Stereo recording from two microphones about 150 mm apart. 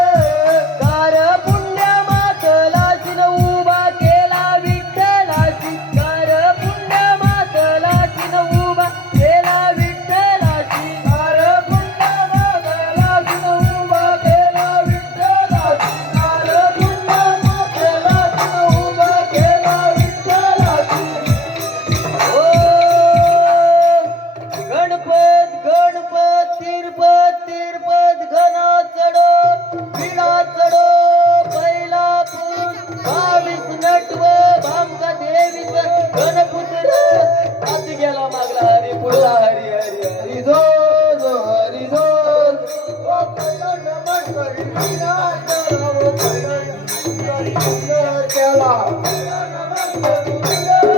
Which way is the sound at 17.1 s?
35° right (ahead or behind).